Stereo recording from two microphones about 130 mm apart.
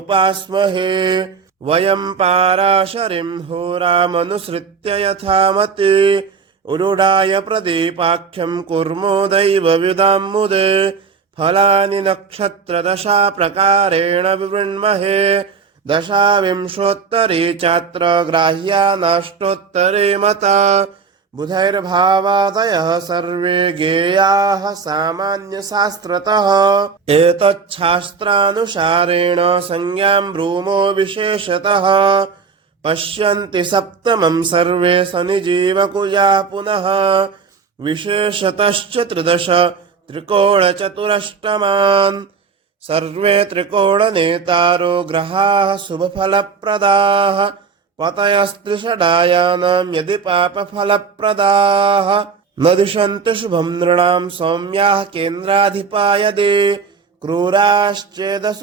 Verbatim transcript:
उपास्महे वयं पाराशरिं होरामनुसृत्य यथामति उरुडाय प्रदीपाख्यं कुर्मो दैवविदाम्मुदे फलानि नक्षत्रदशा प्रकारेण विवृण्महे दशाविंशोत्तरे चात्र ग्राह्या नाष्टोत्तरे मता बुधैर्भावादयः सर्वे ज्ञेयाः सामान्यशास्त्रतः एतच्छास्त्रानुसारेण संज्ञां ब्रूमो विशेषतः पश्यन्ति सप्तमं सर्वे शनिजीवकुजा पुनः विशेषतश्च त्रिदश त्रिकोणचतुरष्टमान् सर्वे त्रिकोणनेतारो ग्रहाः शुभफलप्रदाः पतयस्त्रिषडायानां यदि पापफलप्रदाः न दिशन्तु शुभं नृणां सौम्याः केन्द्राधिपा यदि क्रूराश्चेदसु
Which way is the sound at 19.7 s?
55° right (ahead or behind).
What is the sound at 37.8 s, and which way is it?
Speech, 40° right (ahead or behind).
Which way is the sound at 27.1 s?
50° right (ahead or behind).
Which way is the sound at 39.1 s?
45° right (ahead or behind).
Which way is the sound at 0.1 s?
40° right (ahead or behind).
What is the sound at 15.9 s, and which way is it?
Mantra, 40° right (ahead or behind).